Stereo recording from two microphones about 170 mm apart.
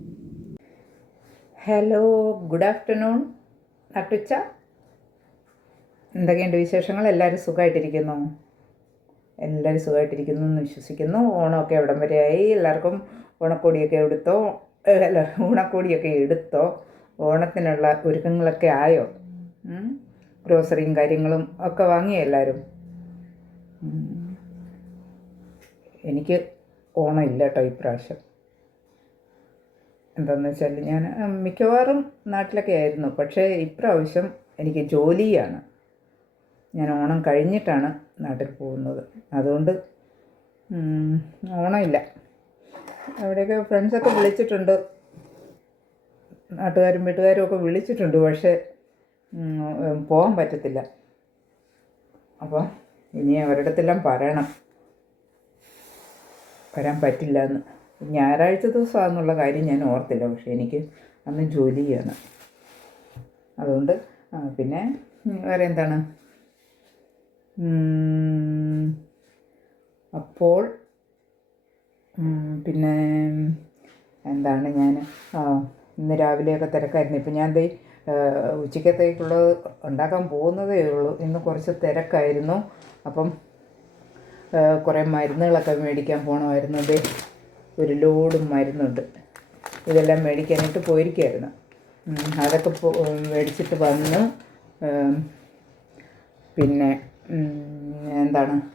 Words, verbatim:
Hello, good afternoon നട്ടുച്ച. എന്തൊക്കെയുണ്ട് വിശേഷങ്ങൾ? എല്ലാവരും സുഖമായിട്ടിരിക്കുന്നു? എല്ലാവരും സുഖമായിട്ടിരിക്കുന്നു എന്ന് വിശ്വസിക്കുന്നു. ഓണമൊക്കെ എവിടം വരെയായി? എല്ലാവർക്കും ഓണക്കോടിയൊക്കെ എടുത്തോ? അല്ല, ഓണക്കോടിയൊക്കെ എടുത്തോ? ഓണത്തിനുള്ള ഒരുക്കങ്ങളൊക്കെ ആയോ? ഗ്രോസറിയും കാര്യങ്ങളും ഒക്കെ വാങ്ങിയോ എല്ലാവരും? എനിക്ക് ഓണം ഇല്ല കേട്ടോ ഇപ്രാവശ്യം. എന്താണെന്ന് വെച്ചാൽ ഞാൻ മിക്കവാറും നാട്ടിലൊക്കെ ആയിരുന്നു. പക്ഷേ ഇപ്രാവശ്യം എനിക്ക് ജോലിയാണ്. ഞാൻ ഓണം കഴിഞ്ഞിട്ടാണ് നാട്ടിൽ പോകുന്നത്. അതുകൊണ്ട് ഓണമില്ല. അവിടെയൊക്കെ ഫ്രണ്ട്സൊക്കെ വിളിച്ചിട്ടുണ്ട്, നാട്ടുകാരും വീട്ടുകാരും ഒക്കെ വിളിച്ചിട്ടുണ്ട്. പക്ഷേ പോകാൻ പറ്റത്തില്ല. അപ്പോൾ ഇനി അവരുടെടുത്തെല്ലാം പറയണം വരാൻ പറ്റില്ല എന്ന്. ഞായറാഴ്ച ദിവസമാണെന്നുള്ള കാര്യം ഞാൻ ഓർത്തില്ല. പക്ഷേ എനിക്ക് അന്ന് ജോലിയാണ്. അതുകൊണ്ട് പിന്നെ വേറെ എന്താണ്, അപ്പോൾ പിന്നെ എന്താണ് ഞാൻ ഇന്ന് രാവിലെയൊക്കെ തിരക്കായിരുന്നു. ഇപ്പം ഞാൻ ദേ ഉച്ചക്കത്തേക്കുള്ളത് ഉണ്ടാക്കാൻ പോകുന്നതേ ഉള്ളൂ. ഇന്ന് കുറച്ച് തിരക്കായിരുന്നു. അപ്പം കുറേ മരുന്നുകളൊക്കെ മേടിക്കാൻ പോകണമായിരുന്നു. ദേ ഒരു ലോഡ് മരുന്നുണ്ട്. ഇതെല്ലാം മേടിക്കാനായിട്ട് പോയിരിക്കുകയായിരുന്നു. അതൊക്കെ മേടിച്ചിട്ട് വന്ന് പിന്നെ എന്താണ്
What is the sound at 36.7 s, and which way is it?
Speech, 5° right (ahead or behind).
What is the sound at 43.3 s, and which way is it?
Speech, 10° right (ahead or behind).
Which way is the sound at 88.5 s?
5° right (ahead or behind).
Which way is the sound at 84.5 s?
10° left (ahead or behind).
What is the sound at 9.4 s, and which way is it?
Speech, 5° right (ahead or behind).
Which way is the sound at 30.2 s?
10° right (ahead or behind).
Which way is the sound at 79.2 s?
20° left (ahead or behind).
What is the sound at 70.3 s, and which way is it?
Speech, 30° right (ahead or behind).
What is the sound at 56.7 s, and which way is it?
Speech, 5° right (ahead or behind).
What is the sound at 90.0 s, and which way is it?
Speech, 5° right (ahead or behind).